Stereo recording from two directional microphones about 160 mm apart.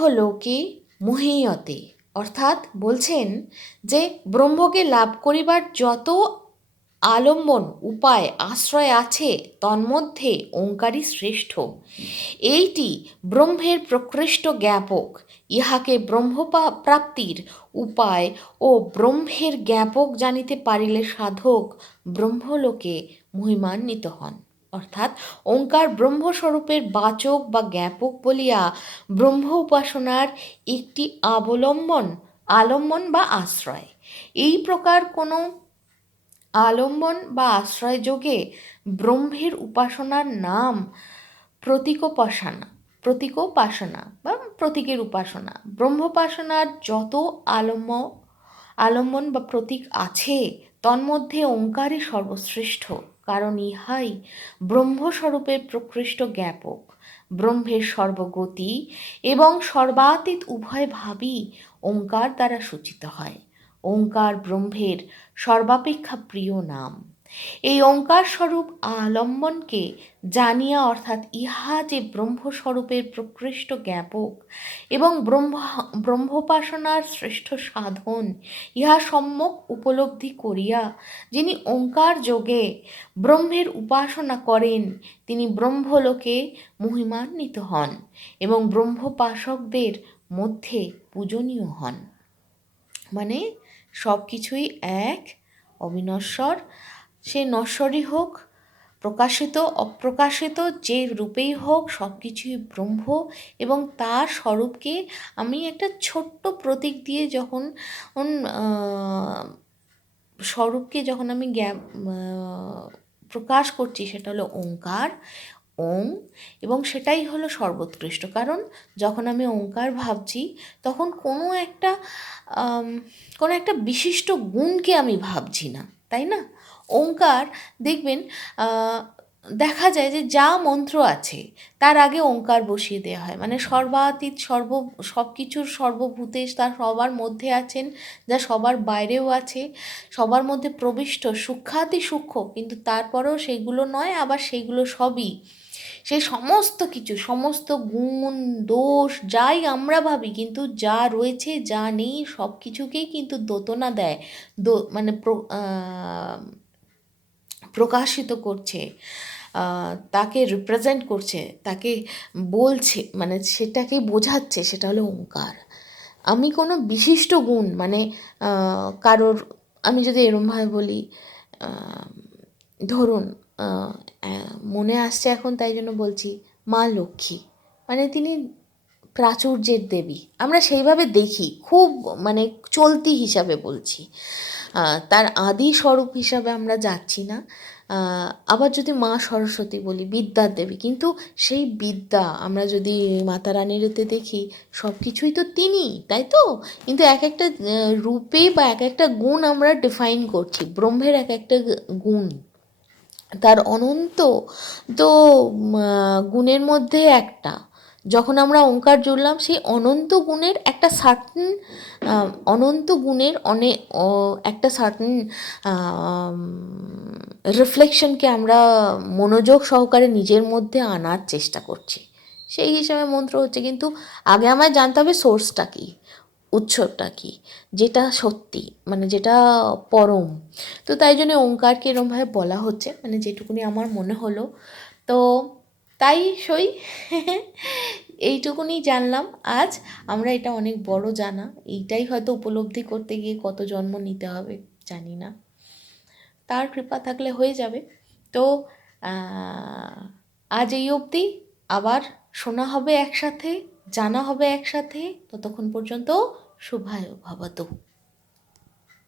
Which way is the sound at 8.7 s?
20° left (ahead or behind).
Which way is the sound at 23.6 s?
10° left (ahead or behind).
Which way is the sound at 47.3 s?
15° left (ahead or behind).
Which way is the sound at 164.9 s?
15° left (ahead or behind).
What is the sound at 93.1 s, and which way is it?
Speech, 5° left (ahead or behind).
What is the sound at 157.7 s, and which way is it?
Speech, centre (ahead or behind).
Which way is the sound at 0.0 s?
15° left (ahead or behind).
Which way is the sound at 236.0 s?
5° left (ahead or behind).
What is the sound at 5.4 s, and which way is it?
Speech, centre (ahead or behind).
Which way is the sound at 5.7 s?
10° left (ahead or behind).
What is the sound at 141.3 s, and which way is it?
Speech, centre (ahead or behind).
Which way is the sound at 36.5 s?
15° left (ahead or behind).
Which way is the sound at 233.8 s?
Centre (ahead or behind).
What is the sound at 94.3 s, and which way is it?
Speech, centre (ahead or behind).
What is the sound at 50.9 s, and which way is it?
Speech, 5° left (ahead or behind).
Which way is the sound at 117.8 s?
Centre (ahead or behind).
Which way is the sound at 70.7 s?
10° left (ahead or behind).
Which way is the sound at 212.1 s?
25° left (ahead or behind).